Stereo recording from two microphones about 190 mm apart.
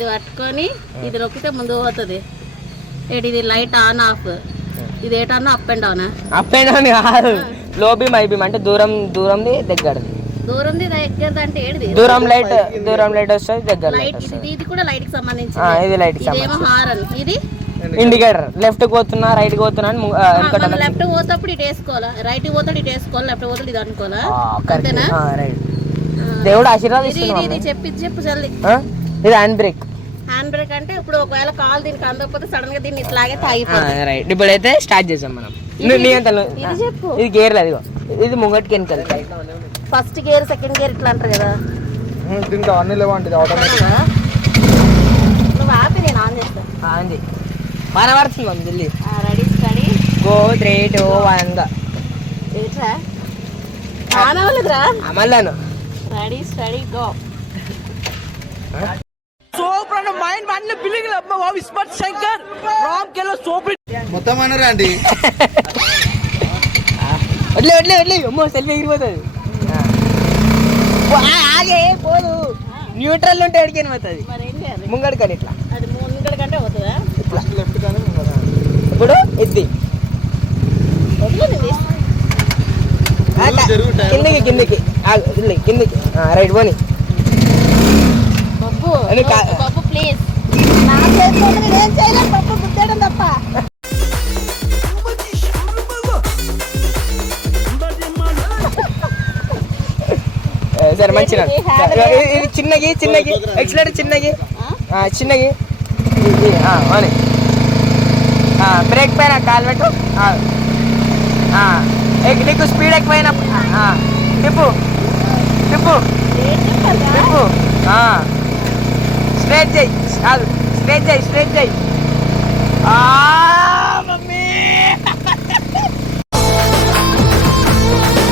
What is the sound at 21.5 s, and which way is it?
Speech, 60° right (ahead or behind).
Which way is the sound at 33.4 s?
25° left (ahead or behind).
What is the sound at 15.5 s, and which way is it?
A man's voice, 5° right (ahead or behind).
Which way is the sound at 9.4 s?
25° left (ahead or behind).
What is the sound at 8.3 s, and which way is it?
Speech, 20° right (ahead or behind).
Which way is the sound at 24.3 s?
15° right (ahead or behind).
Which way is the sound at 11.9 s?
15° right (ahead or behind).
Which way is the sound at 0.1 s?
55° right (ahead or behind).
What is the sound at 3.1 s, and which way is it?
Speech, 60° right (ahead or behind).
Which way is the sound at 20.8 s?
60° right (ahead or behind).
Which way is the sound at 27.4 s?
55° right (ahead or behind).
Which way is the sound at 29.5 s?
15° right (ahead or behind).